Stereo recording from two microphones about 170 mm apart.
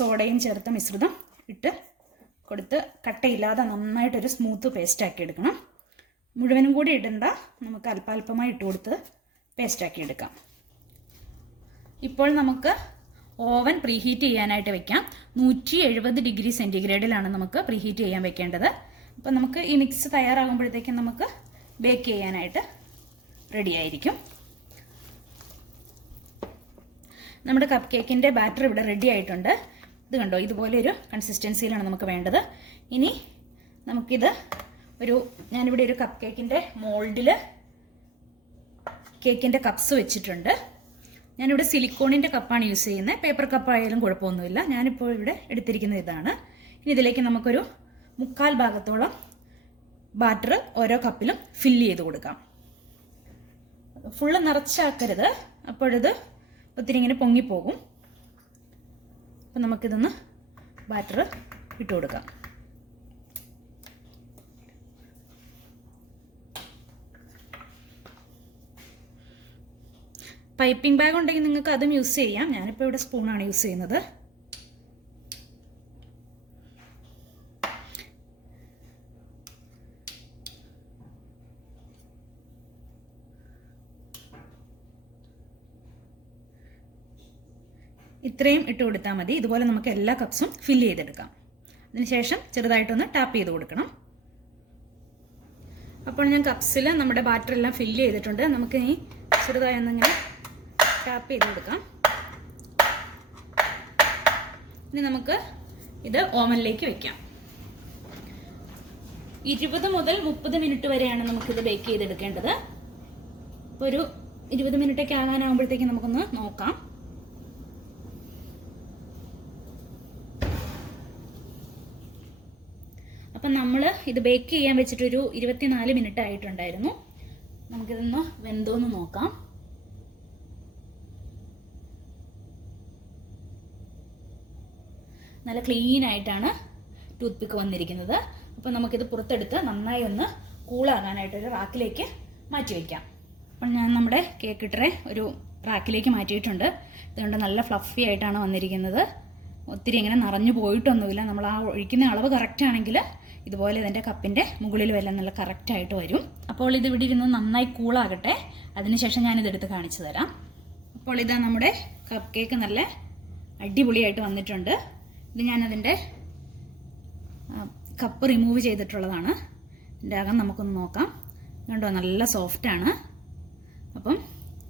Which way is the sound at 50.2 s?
90° right.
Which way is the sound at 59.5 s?
90° right.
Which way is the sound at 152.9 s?
55° right (ahead or behind).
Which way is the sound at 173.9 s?
60° right (ahead or behind).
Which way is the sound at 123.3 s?
45° right (ahead or behind).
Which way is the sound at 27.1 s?
90° right.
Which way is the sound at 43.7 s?
90° right.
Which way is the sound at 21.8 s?
90° right.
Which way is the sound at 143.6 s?
40° right (ahead or behind).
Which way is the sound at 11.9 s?
90° right.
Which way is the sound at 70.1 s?
90° right.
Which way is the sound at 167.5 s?
55° right (ahead or behind).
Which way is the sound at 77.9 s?
90° right.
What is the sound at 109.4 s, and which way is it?
A woman's voice, 55° right (ahead or behind).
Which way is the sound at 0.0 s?
80° right.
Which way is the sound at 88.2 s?
90° right.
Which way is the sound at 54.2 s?
90° right.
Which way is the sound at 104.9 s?
85° right.